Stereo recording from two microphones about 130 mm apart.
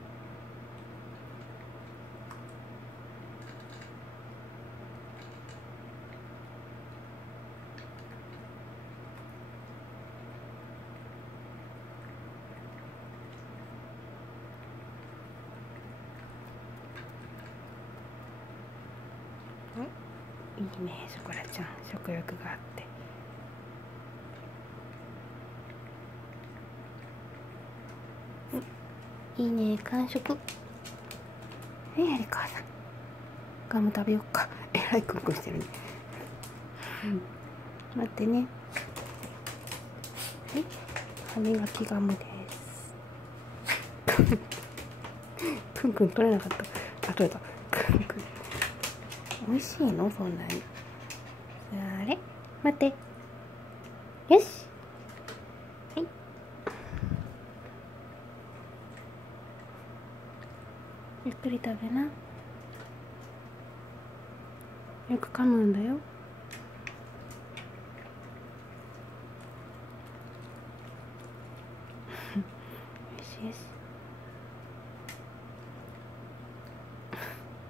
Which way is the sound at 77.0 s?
Centre (ahead or behind).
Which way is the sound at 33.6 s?
20° left (ahead or behind).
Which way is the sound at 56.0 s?
10° left (ahead or behind).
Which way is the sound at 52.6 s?
10° left (ahead or behind).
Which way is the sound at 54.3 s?
10° left (ahead or behind).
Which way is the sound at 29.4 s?
5° left (ahead or behind).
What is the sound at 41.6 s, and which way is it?
Speech, 20° left (ahead or behind).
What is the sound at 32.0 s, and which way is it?
Speech, 20° left (ahead or behind).